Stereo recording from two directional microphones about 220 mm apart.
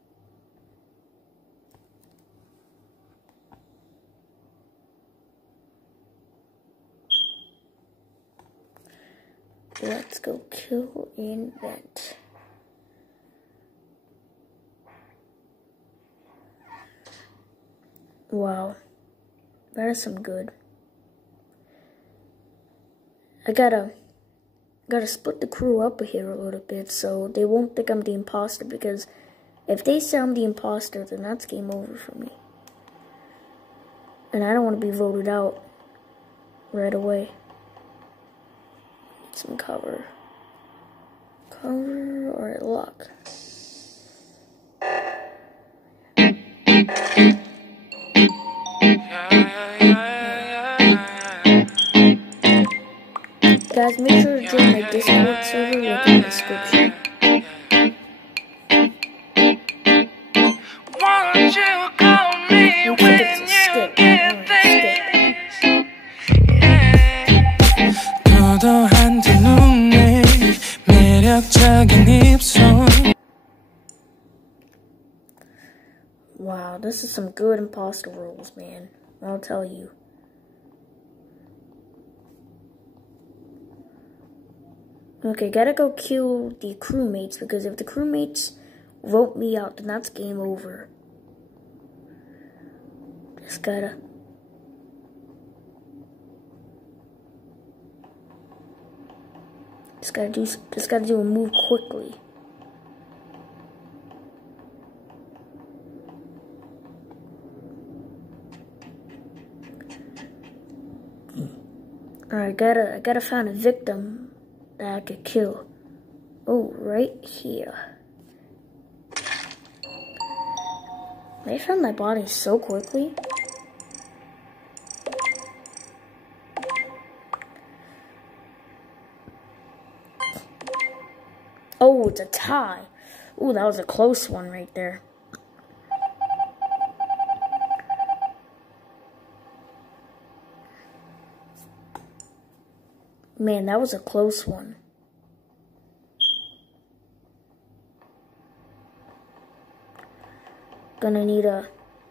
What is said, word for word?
Let's go kill and vent. Wow, that is some good. I gotta gotta split the crew up here a little bit so they won't think I'm the imposter, because if they say I'm the imposter, then that's game over for me. And I don't want to be voted out right away. Need some cover. Cover or lock. Guys, make sure to join my Discord server link in the description. Won't you call me when you get this? 도도한 두 눈에 매력적인 입술. Wow, this is some good imposter roles, man. I'll tell you. Okay, gotta go kill the crewmates, because if the crewmates vote me out, then that's game over. Just gotta... Just gotta do, just gotta do a move quickly. Alright, gotta, I gotta find a victim that I could kill. Oh, right here. They found my body so quickly. Oh, it's a tie. Ooh, that was a close one right there. Man, that was a close one. Gonna need a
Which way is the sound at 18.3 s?
5° left (ahead or behind).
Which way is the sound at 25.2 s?
15° left (ahead or behind).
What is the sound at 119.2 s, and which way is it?
Coin, 15° right (ahead or behind).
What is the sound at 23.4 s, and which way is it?
Speech, 10° left (ahead or behind).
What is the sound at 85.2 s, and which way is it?
Speech, 10° left (ahead or behind).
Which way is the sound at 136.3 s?
20° right (ahead or behind).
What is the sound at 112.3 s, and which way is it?
A woman's voice, 5° left (ahead or behind).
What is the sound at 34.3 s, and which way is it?
Speech, 10° left (ahead or behind).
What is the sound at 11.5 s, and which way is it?
Speech, 10° right (ahead or behind).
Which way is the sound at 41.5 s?
10° left (ahead or behind).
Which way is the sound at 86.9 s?
10° left (ahead or behind).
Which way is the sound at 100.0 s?
10° left (ahead or behind).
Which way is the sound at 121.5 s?
5° left (ahead or behind).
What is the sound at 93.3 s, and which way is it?
Speech, 10° left (ahead or behind).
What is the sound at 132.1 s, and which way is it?
A woman's voice, 15° left (ahead or behind).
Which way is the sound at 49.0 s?
Centre (ahead or behind).